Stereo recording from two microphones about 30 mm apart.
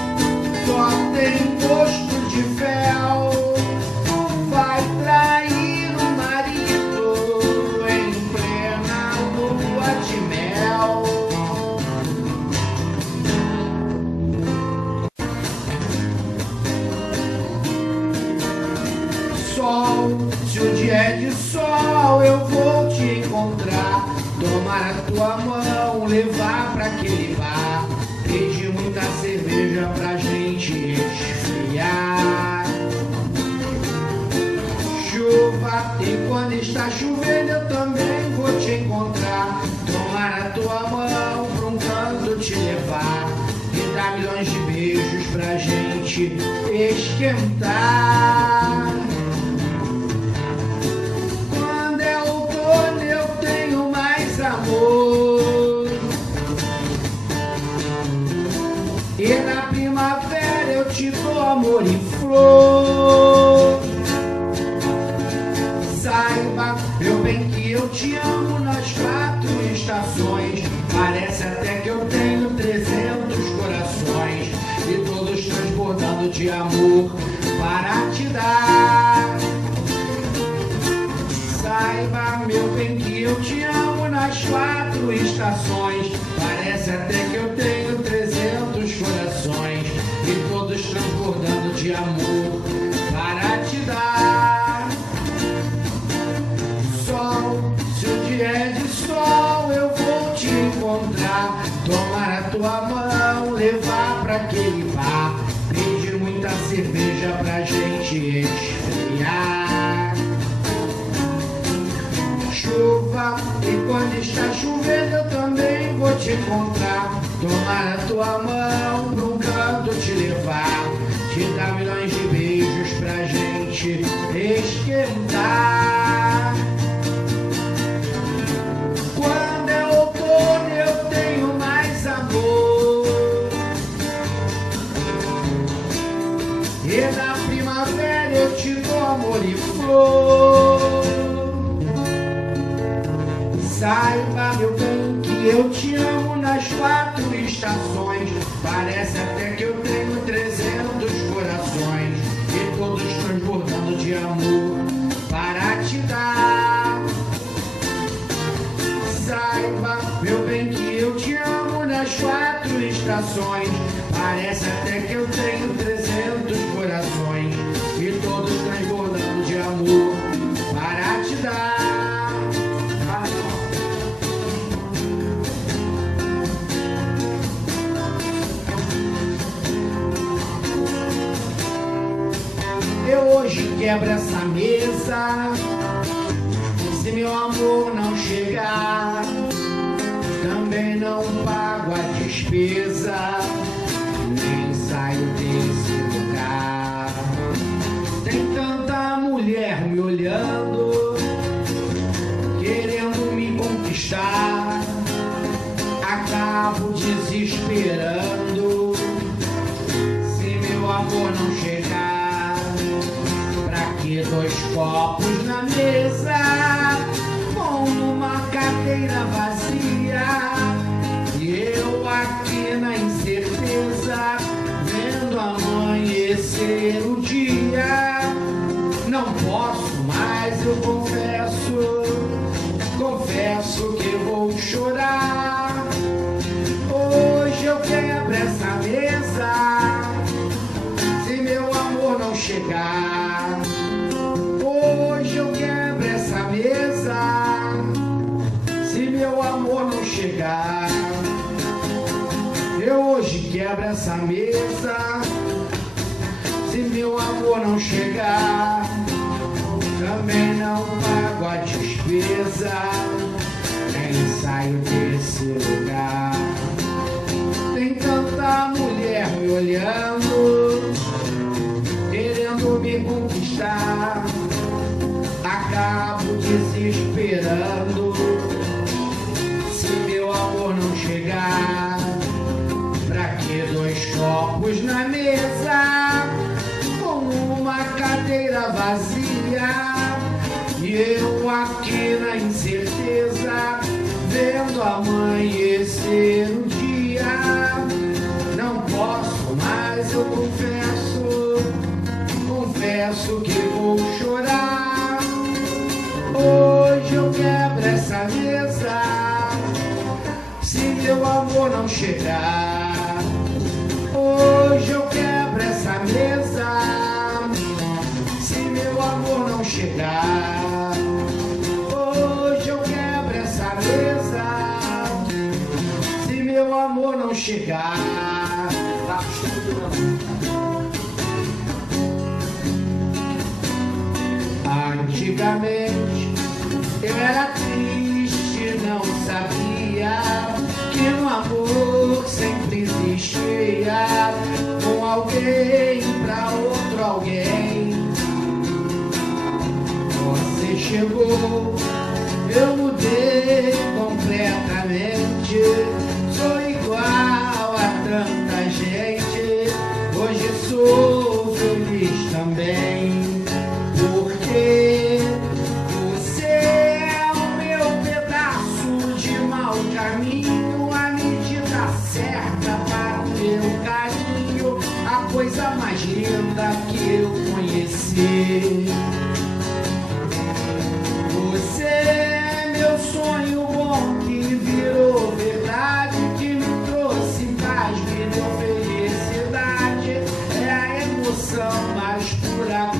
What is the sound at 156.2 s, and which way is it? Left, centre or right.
Music, centre.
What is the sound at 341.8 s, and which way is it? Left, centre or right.
Music, centre.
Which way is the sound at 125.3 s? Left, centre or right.
Centre.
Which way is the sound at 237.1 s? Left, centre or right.
Centre.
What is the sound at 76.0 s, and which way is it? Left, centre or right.
Music, centre.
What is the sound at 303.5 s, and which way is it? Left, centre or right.
Music, centre.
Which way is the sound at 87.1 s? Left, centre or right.
Centre.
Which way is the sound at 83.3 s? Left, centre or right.
Centre.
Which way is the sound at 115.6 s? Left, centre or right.
Centre.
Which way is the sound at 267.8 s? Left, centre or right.
Centre.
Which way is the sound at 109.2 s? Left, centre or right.
Centre.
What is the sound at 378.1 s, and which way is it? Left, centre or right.
Music, centre.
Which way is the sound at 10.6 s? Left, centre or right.
Centre.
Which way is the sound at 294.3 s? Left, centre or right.
Centre.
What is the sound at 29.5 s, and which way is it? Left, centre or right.
Music, centre.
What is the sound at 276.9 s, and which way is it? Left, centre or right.
Music, centre.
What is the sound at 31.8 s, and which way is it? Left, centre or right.
Music, centre.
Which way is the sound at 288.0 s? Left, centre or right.
Centre.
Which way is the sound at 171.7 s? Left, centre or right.
Centre.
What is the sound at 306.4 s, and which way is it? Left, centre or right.
Music, centre.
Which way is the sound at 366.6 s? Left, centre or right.
Centre.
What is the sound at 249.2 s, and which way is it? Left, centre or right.
Music, centre.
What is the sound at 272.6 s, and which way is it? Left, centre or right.
Music, centre.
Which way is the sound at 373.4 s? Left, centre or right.
Centre.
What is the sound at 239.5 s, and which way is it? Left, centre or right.
Music, centre.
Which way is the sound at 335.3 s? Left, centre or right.
Centre.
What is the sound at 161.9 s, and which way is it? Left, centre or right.
Speech, centre.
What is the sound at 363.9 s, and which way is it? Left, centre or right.
Music, centre.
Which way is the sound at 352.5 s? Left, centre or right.
Centre.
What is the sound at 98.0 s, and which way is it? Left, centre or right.
Music, centre.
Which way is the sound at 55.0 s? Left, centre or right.
Centre.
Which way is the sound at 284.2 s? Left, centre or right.
Centre.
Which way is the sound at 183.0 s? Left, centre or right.
Centre.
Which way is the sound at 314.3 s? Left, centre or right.
Centre.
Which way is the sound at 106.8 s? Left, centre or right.
Centre.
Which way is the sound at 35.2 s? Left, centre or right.
Centre.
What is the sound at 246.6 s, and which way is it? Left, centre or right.
Music, centre.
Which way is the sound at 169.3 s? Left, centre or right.
Centre.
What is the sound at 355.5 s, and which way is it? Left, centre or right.
Music, centre.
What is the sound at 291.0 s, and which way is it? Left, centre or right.
Music, centre.